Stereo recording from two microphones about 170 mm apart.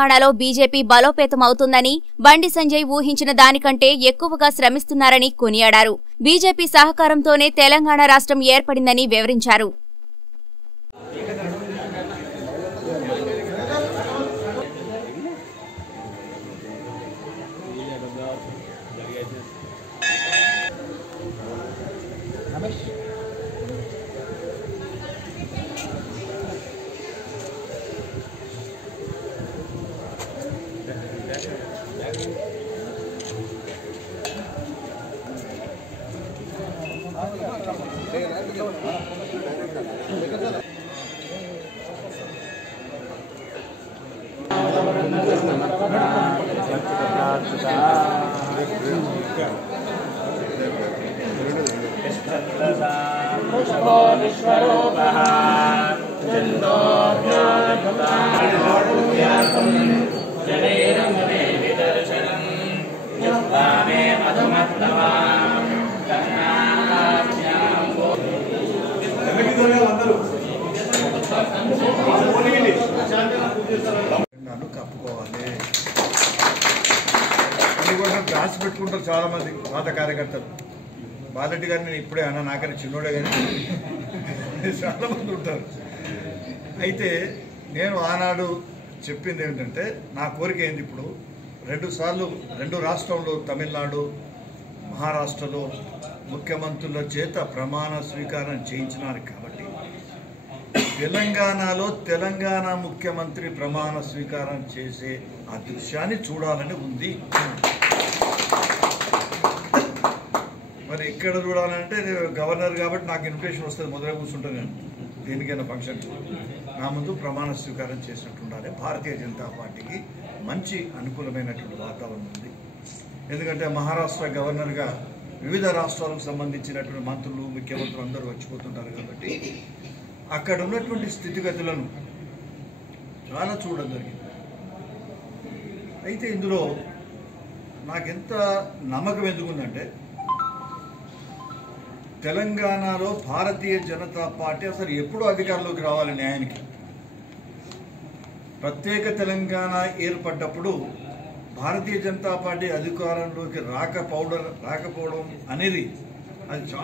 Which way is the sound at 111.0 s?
15° right (ahead or behind).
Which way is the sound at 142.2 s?
15° right (ahead or behind).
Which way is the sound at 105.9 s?
15° right (ahead or behind).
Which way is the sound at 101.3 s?
15° right (ahead or behind).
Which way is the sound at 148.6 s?
15° right (ahead or behind).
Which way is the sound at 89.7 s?
15° right (ahead or behind).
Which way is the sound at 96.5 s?
15° right (ahead or behind).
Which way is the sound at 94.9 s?
15° right (ahead or behind).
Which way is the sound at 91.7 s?
15° right (ahead or behind).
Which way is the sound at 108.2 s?
35° left (ahead or behind).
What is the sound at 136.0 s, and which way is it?
A man's voice, 15° right (ahead or behind).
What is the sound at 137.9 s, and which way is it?
A man's voice, 15° right (ahead or behind).